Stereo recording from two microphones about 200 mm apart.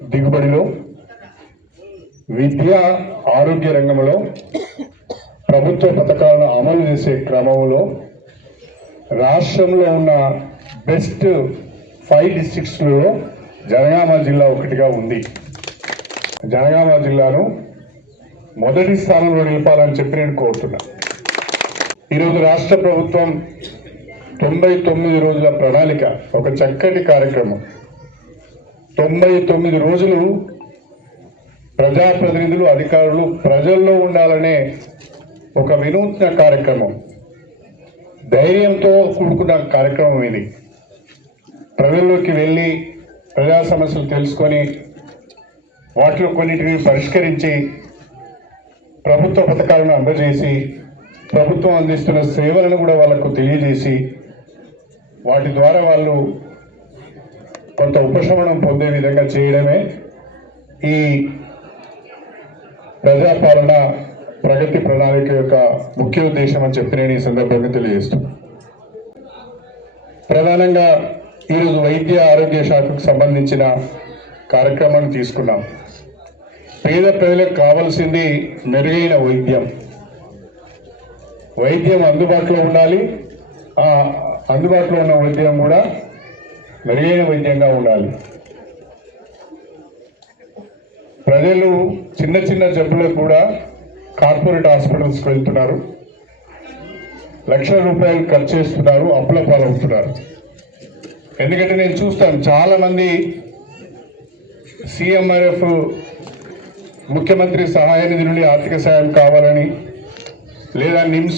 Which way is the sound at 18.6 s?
55° right (ahead or behind).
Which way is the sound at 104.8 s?
55° right (ahead or behind).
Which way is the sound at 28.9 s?
55° right (ahead or behind).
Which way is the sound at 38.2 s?
55° right (ahead or behind).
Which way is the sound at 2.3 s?
60° right (ahead or behind).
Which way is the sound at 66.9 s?
55° right (ahead or behind).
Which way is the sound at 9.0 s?
60° right (ahead or behind).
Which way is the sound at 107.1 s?
55° right (ahead or behind).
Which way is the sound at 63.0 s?
55° right (ahead or behind).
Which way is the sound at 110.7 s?
60° right (ahead or behind).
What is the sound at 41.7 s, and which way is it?
A man's voice, 60° right (ahead or behind).